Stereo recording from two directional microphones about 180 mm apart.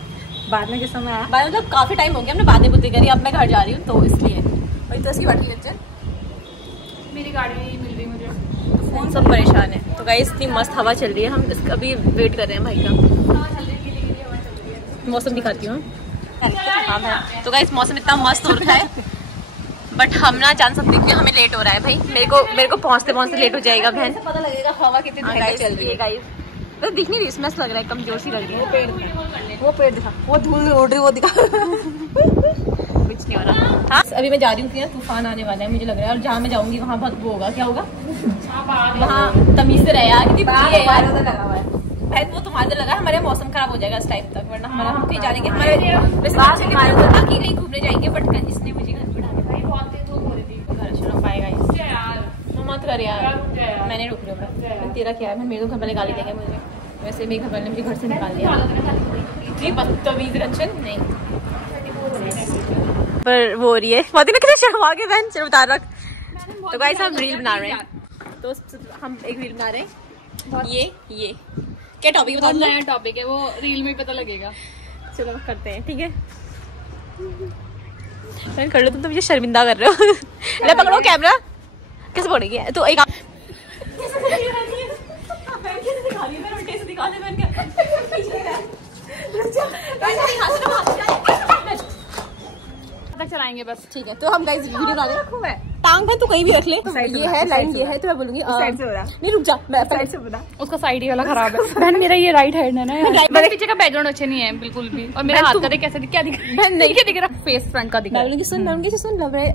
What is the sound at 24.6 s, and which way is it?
Speech, 60° left (ahead or behind).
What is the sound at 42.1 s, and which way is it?
A woman's voice, 5° left (ahead or behind).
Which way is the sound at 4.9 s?
15° left (ahead or behind).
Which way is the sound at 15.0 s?
Centre (ahead or behind).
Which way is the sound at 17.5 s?
Centre (ahead or behind).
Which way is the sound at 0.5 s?
15° right (ahead or behind).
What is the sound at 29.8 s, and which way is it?
Speech, 55° left (ahead or behind).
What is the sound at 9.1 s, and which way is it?
Speech, centre (ahead or behind).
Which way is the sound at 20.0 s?
Centre (ahead or behind).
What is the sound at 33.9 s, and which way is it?
A woman's voice, 10° left (ahead or behind).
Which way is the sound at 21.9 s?
15° left (ahead or behind).